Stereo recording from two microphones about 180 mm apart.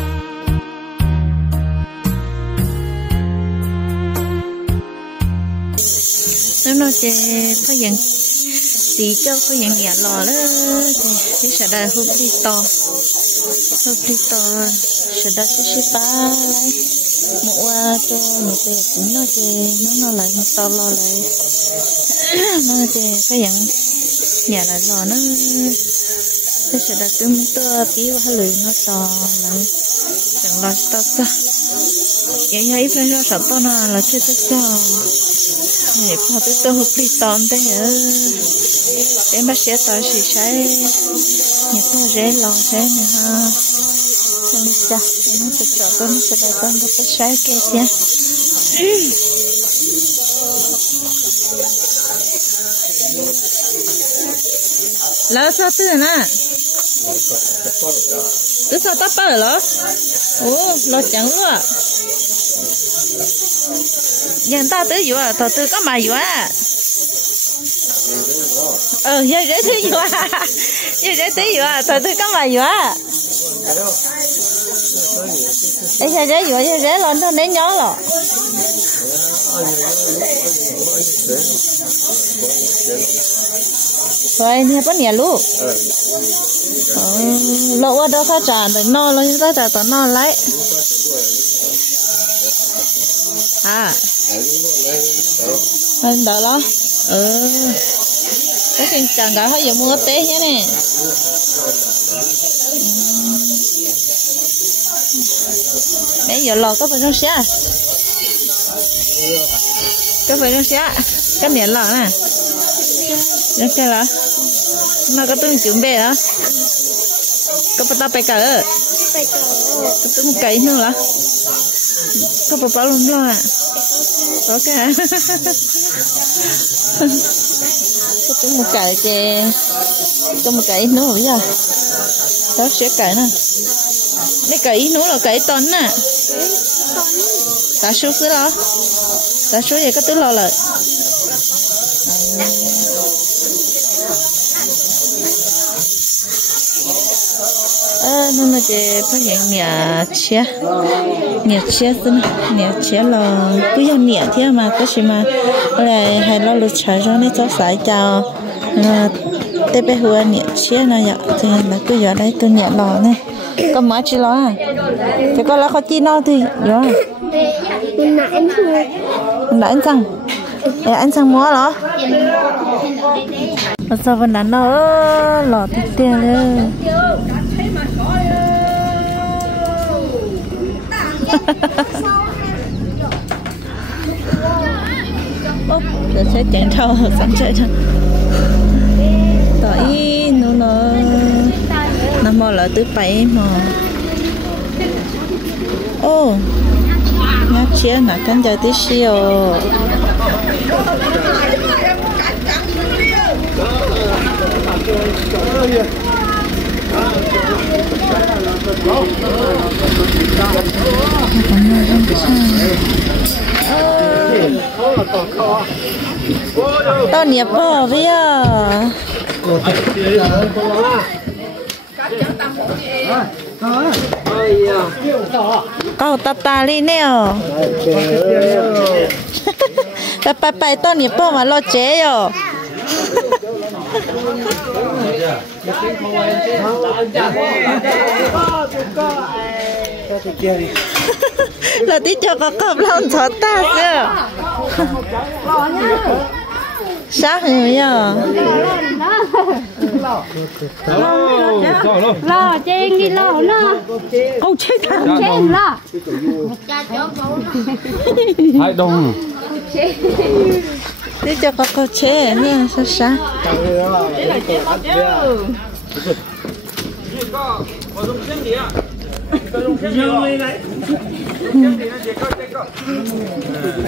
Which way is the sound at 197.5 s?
35° left (ahead or behind).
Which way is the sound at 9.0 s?
5° left (ahead or behind).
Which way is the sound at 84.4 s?
20° right (ahead or behind).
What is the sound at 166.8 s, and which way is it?
A child's voice, 65° right (ahead or behind).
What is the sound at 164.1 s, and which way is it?
Music, 20° right (ahead or behind).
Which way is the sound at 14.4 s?
Centre (ahead or behind).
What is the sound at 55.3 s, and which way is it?
Speech, 70° left (ahead or behind).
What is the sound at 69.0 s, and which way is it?
Speech, 25° left (ahead or behind).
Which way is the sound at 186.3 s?
40° left (ahead or behind).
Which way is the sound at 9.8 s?
5° right (ahead or behind).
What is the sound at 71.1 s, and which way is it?
Speech, 5° right (ahead or behind).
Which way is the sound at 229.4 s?
20° left (ahead or behind).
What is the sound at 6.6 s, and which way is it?
Speech, 10° right (ahead or behind).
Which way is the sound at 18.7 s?
25° left (ahead or behind).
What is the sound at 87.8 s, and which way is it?
Speech, 20° left (ahead or behind).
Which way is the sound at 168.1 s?
45° right (ahead or behind).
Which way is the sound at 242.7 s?
25° left (ahead or behind).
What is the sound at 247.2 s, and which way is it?
Speech, 15° left (ahead or behind).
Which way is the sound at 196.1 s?
40° left (ahead or behind).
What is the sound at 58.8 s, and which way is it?
Speech, 50° left (ahead or behind).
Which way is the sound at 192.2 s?
55° left (ahead or behind).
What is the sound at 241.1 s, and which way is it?
Speech, 40° left (ahead or behind).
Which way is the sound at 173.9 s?
10° left (ahead or behind).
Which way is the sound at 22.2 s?
15° left (ahead or behind).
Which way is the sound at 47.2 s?
Centre (ahead or behind).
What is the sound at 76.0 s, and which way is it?
Speech, 15° right (ahead or behind).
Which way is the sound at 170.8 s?
15° left (ahead or behind).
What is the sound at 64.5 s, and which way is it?
Speech, 10° left (ahead or behind).